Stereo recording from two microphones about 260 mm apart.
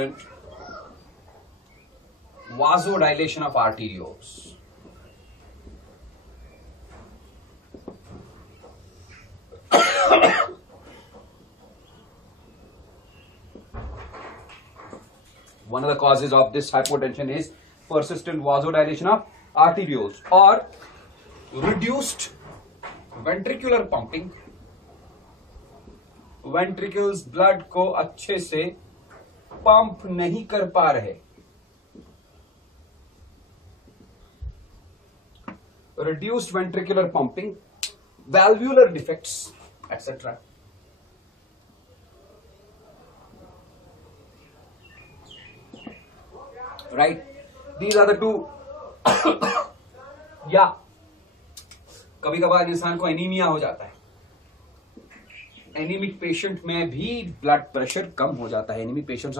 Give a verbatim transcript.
Vasodilation of arterioles. One of the causes of this hypotension is persistent vasodilation of arterioles or reduced ventricular pumping. Ventricles blood को अच्छे से pump नहीं कर पा रहे. Reduced ventricular pumping, valvular defects, et cetera. Right? These are the two. या कभी कभार इंसान को एनीमिया हो जाता है. एनीमिक पेशेंट में भी ब्लड प्रेशर कम हो जाता है. Anaemic patients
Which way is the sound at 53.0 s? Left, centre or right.
Left.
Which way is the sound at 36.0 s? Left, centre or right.
Left.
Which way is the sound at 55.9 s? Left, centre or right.
Left.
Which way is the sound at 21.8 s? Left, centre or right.
Centre.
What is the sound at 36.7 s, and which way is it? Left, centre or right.
A man's voice, left.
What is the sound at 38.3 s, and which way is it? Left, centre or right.
A man's voice, left.